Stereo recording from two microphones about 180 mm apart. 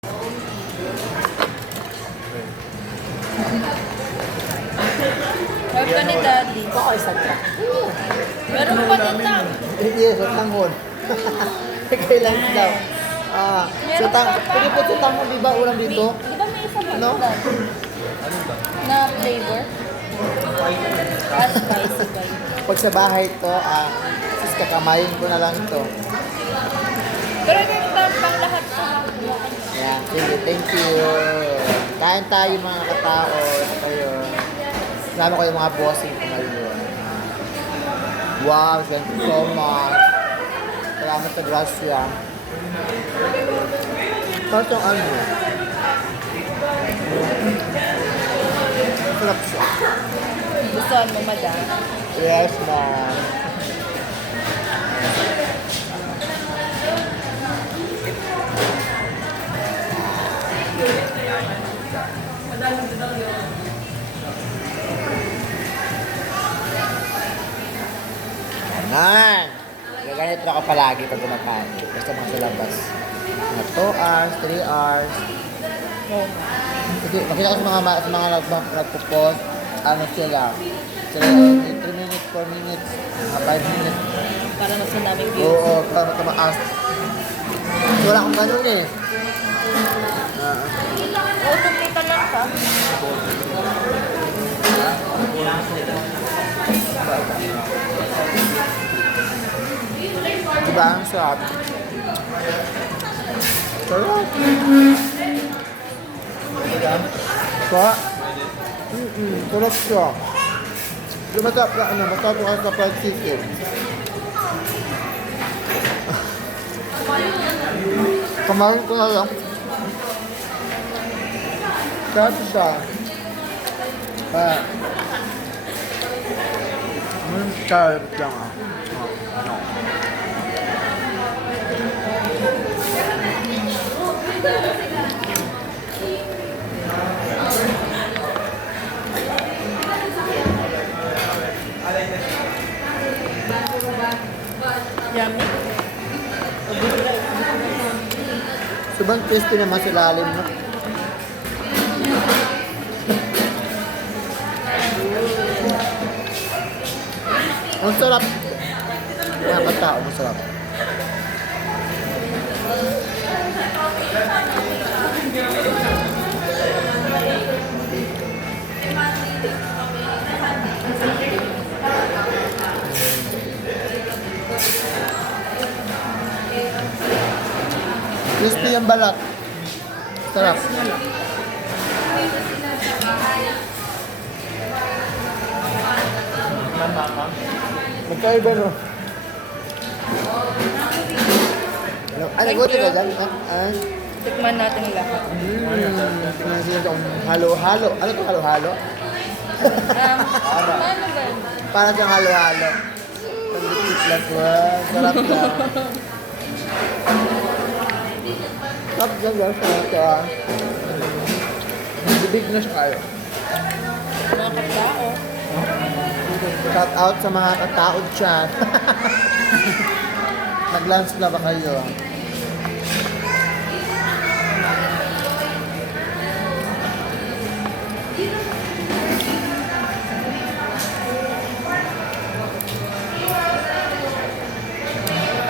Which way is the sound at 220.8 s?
20° left (ahead or behind).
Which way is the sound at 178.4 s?
20° left (ahead or behind).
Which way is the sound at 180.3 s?
20° left (ahead or behind).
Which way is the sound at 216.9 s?
20° left (ahead or behind).